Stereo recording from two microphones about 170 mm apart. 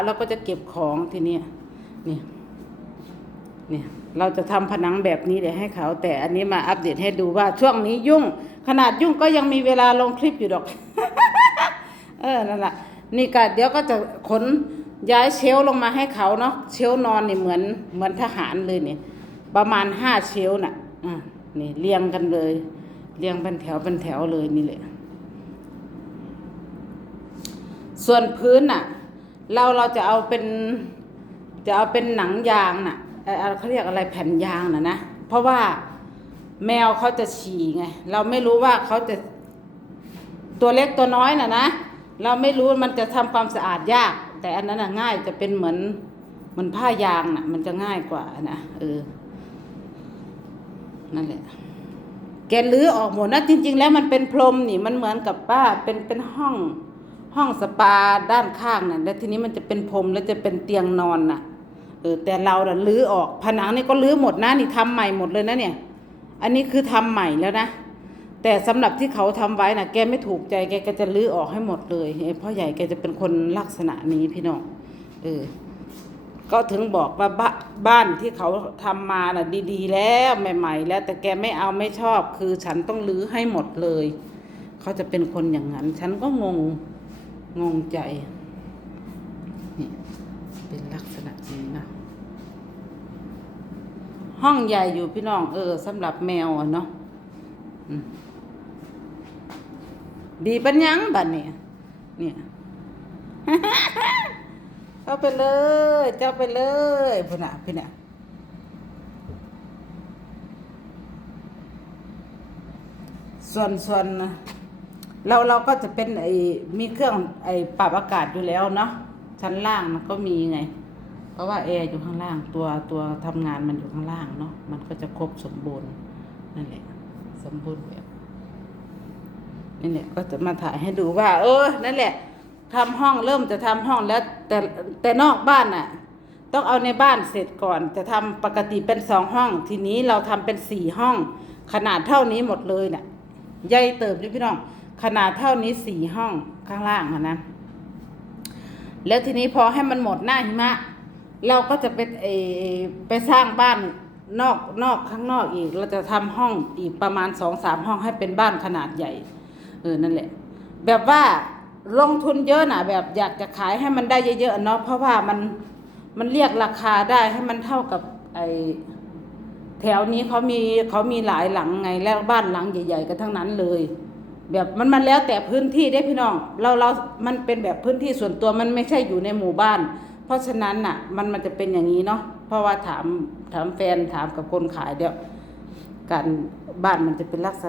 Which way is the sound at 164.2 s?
Centre (ahead or behind).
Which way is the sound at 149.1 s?
5° left (ahead or behind).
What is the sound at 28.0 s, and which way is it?
A woman's voice, centre (ahead or behind).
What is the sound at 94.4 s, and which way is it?
Speech, centre (ahead or behind).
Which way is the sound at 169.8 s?
10° left (ahead or behind).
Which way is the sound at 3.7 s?
5° left (ahead or behind).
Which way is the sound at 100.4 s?
5° right (ahead or behind).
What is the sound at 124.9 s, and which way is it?
Speech, 5° left (ahead or behind).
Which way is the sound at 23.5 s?
5° left (ahead or behind).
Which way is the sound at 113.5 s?
15° left (ahead or behind).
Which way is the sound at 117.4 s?
10° left (ahead or behind).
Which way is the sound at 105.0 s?
10° left (ahead or behind).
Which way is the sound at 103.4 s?
10° left (ahead or behind).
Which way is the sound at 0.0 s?
Centre (ahead or behind).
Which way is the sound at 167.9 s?
10° left (ahead or behind).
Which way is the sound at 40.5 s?
Centre (ahead or behind).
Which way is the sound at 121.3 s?
5° right (ahead or behind).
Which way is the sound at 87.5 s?
5° right (ahead or behind).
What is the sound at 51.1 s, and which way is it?
A woman's voice, centre (ahead or behind).